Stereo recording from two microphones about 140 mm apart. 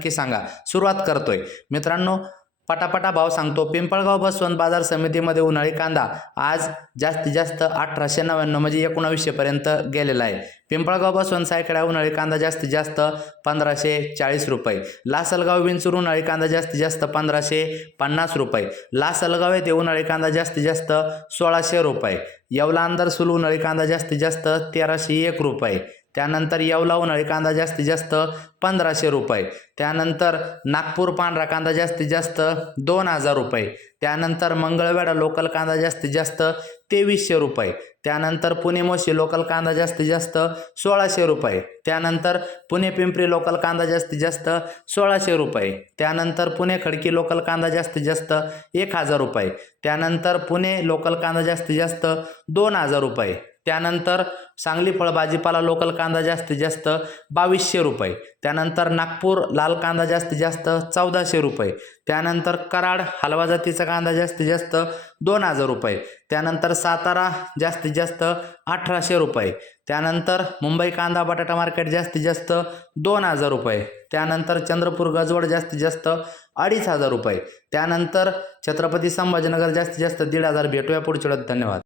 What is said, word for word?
नक्की सांगा. सुरुवात करतोय मित्रांनो, पटापटा भाव सांगतो. पिंपळगाव बसवंत बाजार समितीमध्ये उन्हाळी कांदा आज जास्तीत जास्त अठराशे नव्याण्णव म्हणजे एकोणावीसशे पर्यंत गेलेला आहे. पिंपळगाव बसवंत सायखेडा उन्हाळी कांदा जास्तीत जास्त पंधराशे चाळीस रुपये. लासलगाव विंचूर उन्हाळी कांदा जास्तीत जास्त पंधराशे पन्नास रुपये. लासलगाव येथे उन्हाळी कांदा जास्तीत जास्त सोळाशे रुपये. येवला अंदरसूल उन्हाळी कांदा जास्तीत जास्त तेराशे एक रुपये. त्यानंतर येवला उन्हाळी कांदा जास्तीत जास्त पंधराशे रुपये. त्यानंतर नागपूर पांढरा कांदा जास्तीत जास्त दोन हजार रुपये. त्यानंतर मंगळवेढा लोकल कांदा जास्तीत जास्त तेवीसशे रुपये. त्यानंतर पुणे मोशी लोकल कांदा जास्तीत जास्त सोळाशे रुपये. त्यानंतर पुणे पिंपरी लोकल कांदा जास्तीत जास्त सोळाशे रुपये. त्यानंतर पुणे खडकी लोकल कांदा जास्तीत जास्त एक हजार रुपये. त्यानंतर पुणे लोकल कांदा जास्तीत जास्त दोन हजार रुपये. त्यानंतर सांगली फळ भाजीपाला लोकल कांदा जास्तीत जास्त बावीसशे रुपये. त्यानंतर नागपूर लाल कांदा जास्तीत जास्त चौदाशे रुपये. त्यानंतर कराड हलवा जातीचा कांदा जास्तीत जास्त दोन हजार रुपये. त्यानंतर सातारा जास्तीत जास्त अठराशे रुपये. त्यानंतर मुंबई कांदा बटाटा मार्केट जास्तीत जास्त दोन हजार रुपये. त्यानंतर चंद्रपूर गजवड जास्तीत जास्त अडीच हजार रुपये. त्यानंतर छत्रपती संभाजीनगर जास्तीत जास्त दीड हजार. भेटूया पुढच्या वेळेस. धन्यवाद.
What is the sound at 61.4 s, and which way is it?
A man's voice, 20° left (ahead or behind).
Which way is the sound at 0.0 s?
25° left (ahead or behind).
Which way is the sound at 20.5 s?
20° left (ahead or behind).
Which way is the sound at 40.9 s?
25° left (ahead or behind).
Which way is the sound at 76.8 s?
25° left (ahead or behind).